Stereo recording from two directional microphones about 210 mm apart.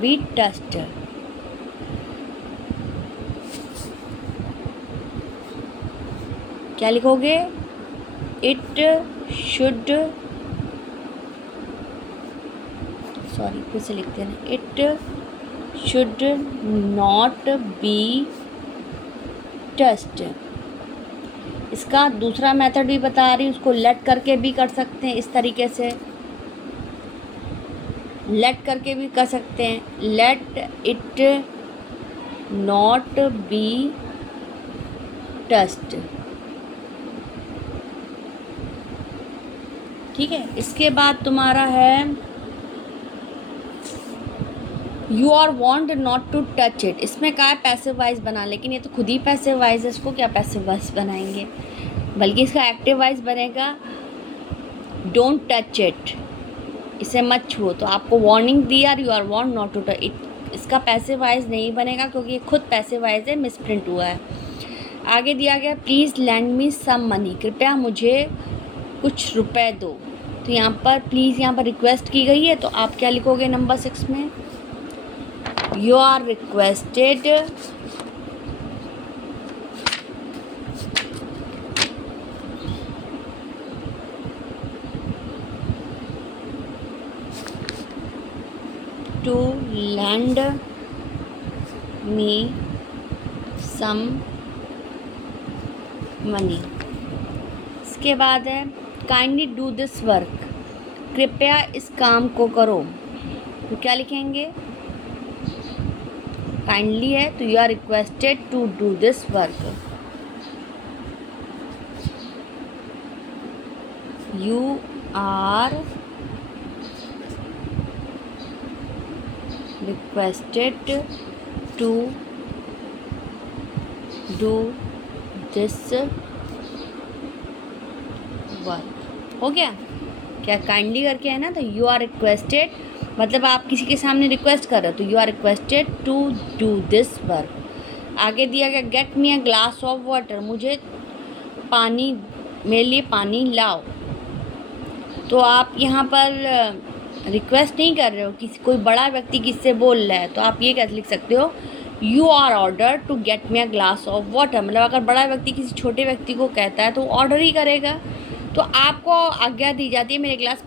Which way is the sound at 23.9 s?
Centre (ahead or behind).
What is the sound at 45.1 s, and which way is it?
A woman's voice, 10° left (ahead or behind).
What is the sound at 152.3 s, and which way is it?
A woman's voice, 30° right (ahead or behind).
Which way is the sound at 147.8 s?
5° left (ahead or behind).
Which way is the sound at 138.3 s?
10° left (ahead or behind).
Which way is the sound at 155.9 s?
5° left (ahead or behind).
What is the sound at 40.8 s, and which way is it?
A woman's voice, 5° left (ahead or behind).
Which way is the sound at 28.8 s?
Centre (ahead or behind).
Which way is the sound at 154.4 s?
25° right (ahead or behind).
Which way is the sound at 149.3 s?
5° left (ahead or behind).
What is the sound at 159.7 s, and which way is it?
A woman's voice, 5° left (ahead or behind).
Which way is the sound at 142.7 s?
5° left (ahead or behind).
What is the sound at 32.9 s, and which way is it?
Speech, 30° right (ahead or behind).